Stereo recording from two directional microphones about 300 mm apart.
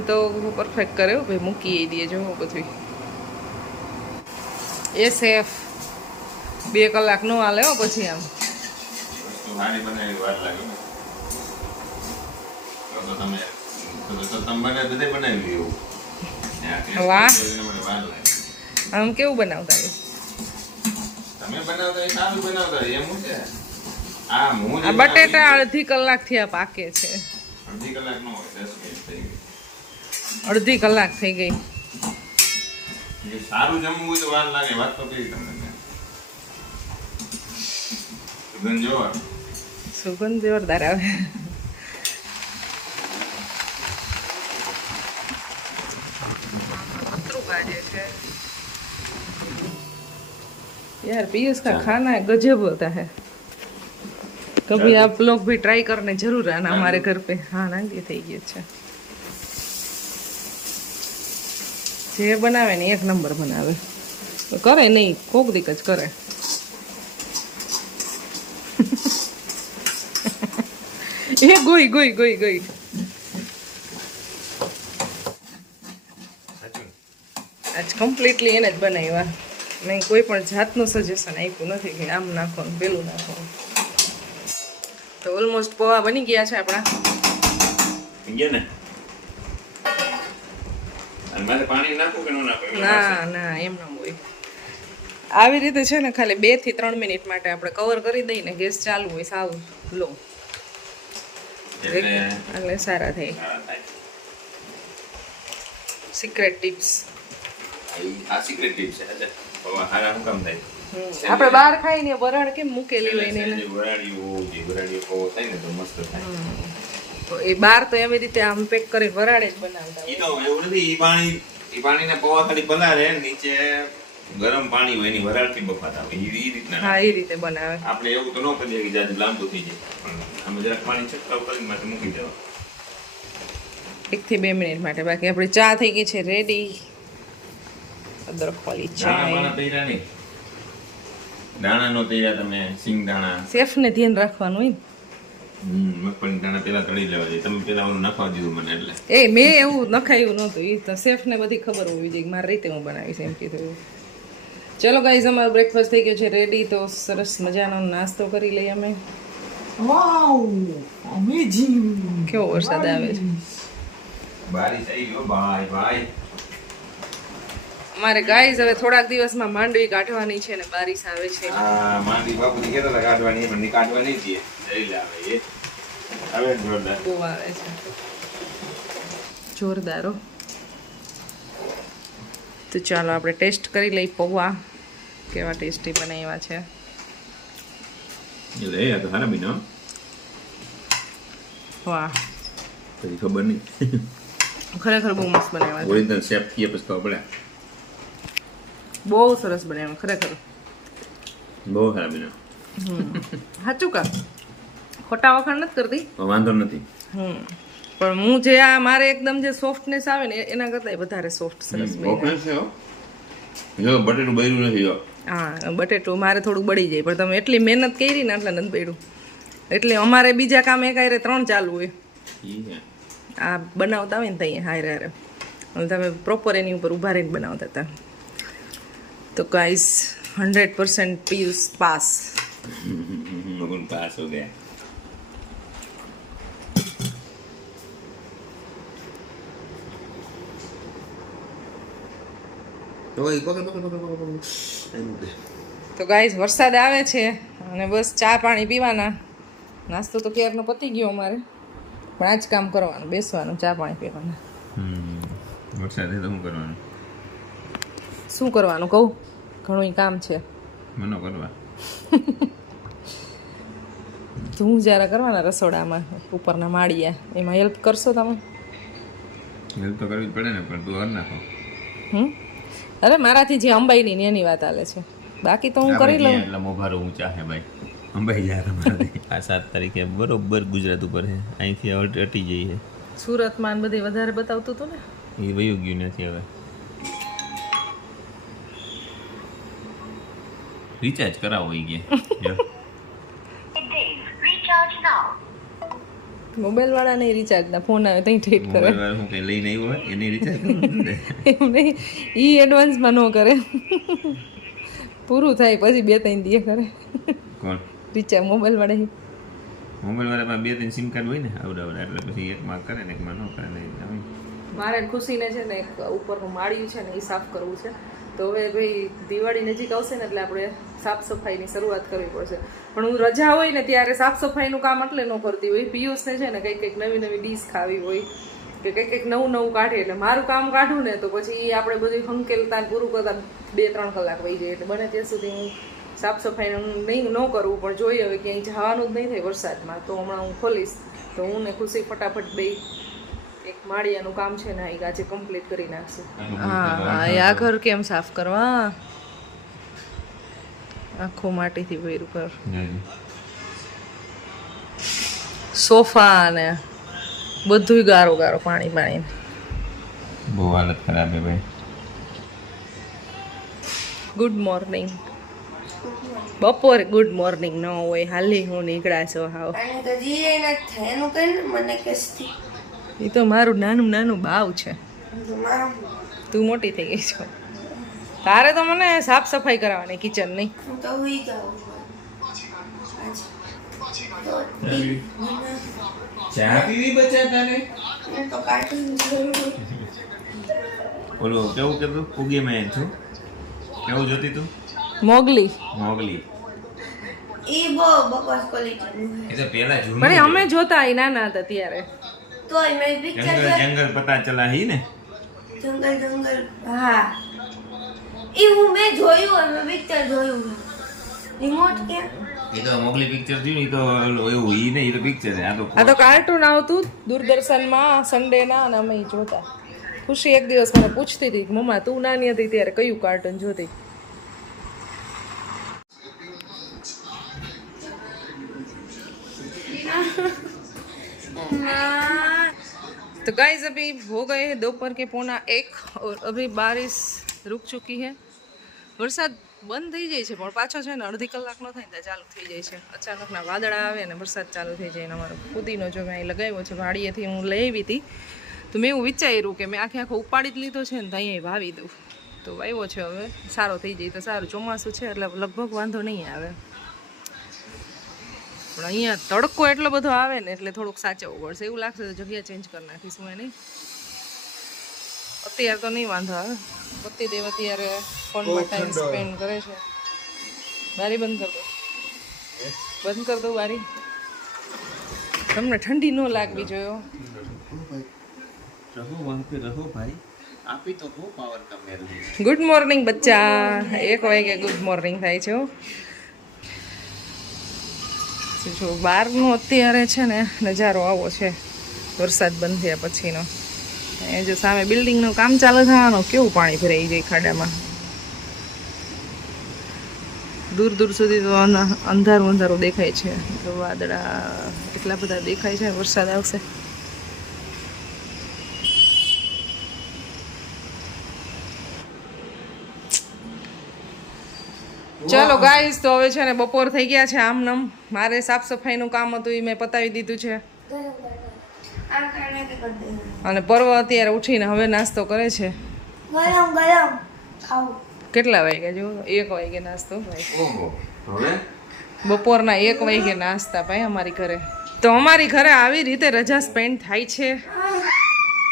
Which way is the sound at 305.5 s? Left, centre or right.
Centre.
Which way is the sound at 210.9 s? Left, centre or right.
Centre.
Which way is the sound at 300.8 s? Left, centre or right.
Left.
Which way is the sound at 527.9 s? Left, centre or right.
Centre.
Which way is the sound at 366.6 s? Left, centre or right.
Centre.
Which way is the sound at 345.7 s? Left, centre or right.
Centre.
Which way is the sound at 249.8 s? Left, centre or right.
Centre.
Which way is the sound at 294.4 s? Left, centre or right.
Centre.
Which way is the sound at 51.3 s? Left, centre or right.
Centre.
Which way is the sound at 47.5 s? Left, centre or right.
Centre.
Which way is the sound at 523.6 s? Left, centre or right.
Centre.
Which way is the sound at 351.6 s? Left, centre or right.
Centre.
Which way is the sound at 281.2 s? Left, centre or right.
Left.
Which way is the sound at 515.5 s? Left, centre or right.
Centre.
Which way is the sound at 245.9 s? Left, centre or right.
Centre.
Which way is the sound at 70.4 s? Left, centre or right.
Centre.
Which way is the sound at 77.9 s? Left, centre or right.
Centre.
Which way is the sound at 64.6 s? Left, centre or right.
Centre.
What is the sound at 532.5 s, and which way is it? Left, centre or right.
Speech, centre.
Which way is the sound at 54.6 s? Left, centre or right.
Centre.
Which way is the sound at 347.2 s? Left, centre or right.
Centre.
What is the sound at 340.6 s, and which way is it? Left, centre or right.
A woman's voice, centre.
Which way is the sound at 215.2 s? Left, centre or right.
Centre.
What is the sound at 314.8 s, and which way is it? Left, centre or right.
A woman's voice, centre.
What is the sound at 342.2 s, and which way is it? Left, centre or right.
A woman's voice, centre.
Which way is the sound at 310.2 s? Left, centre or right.
Centre.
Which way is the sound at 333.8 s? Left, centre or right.
Centre.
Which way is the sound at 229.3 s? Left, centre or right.
Centre.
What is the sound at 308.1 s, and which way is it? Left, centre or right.
Speech, centre.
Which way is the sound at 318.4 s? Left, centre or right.
Centre.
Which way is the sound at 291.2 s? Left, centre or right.
Centre.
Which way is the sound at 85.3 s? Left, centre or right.
Centre.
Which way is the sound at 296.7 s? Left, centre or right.
Centre.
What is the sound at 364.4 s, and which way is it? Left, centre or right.
A man's voice, centre.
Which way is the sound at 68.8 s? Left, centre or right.
Centre.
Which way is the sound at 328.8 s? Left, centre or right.
Centre.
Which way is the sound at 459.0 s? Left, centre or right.
Centre.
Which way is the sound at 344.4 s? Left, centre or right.
Centre.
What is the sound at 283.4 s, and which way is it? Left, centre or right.
Speech, centre.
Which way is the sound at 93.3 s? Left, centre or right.
Centre.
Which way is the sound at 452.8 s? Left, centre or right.
Centre.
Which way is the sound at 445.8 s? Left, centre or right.
Centre.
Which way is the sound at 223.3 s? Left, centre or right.
Centre.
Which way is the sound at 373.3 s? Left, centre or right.
Centre.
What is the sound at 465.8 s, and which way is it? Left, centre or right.
Speech, centre.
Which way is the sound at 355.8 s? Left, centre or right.
Centre.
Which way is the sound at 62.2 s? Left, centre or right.
Centre.